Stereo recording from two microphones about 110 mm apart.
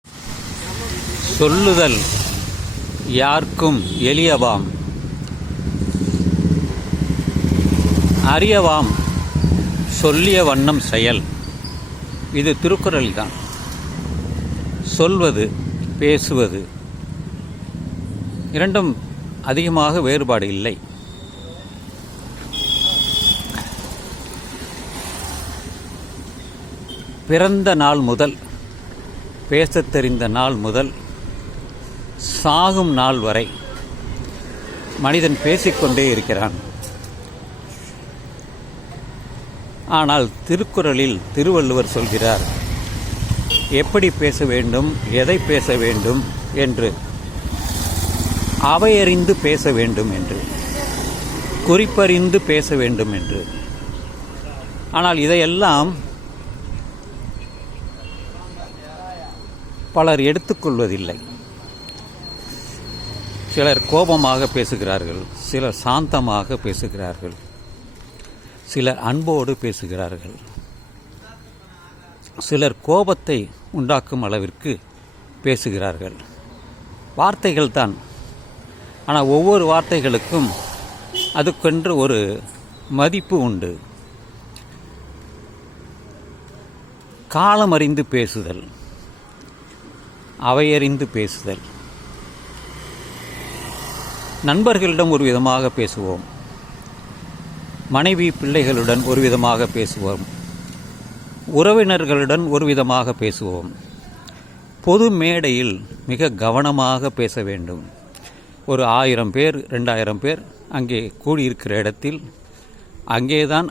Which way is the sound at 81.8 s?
15° left (ahead or behind).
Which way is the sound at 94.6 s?
15° left (ahead or behind).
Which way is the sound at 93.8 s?
35° right (ahead or behind).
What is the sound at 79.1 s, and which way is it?
Speech, 15° left (ahead or behind).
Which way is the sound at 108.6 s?
15° left (ahead or behind).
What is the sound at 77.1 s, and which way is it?
A man's voice, 15° left (ahead or behind).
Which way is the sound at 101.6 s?
15° left (ahead or behind).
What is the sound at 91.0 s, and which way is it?
Speech, 25° left (ahead or behind).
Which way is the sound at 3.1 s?
10° left (ahead or behind).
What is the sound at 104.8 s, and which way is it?
Speech, 25° left (ahead or behind).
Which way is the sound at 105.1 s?
10° left (ahead or behind).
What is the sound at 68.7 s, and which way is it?
Speech, 15° left (ahead or behind).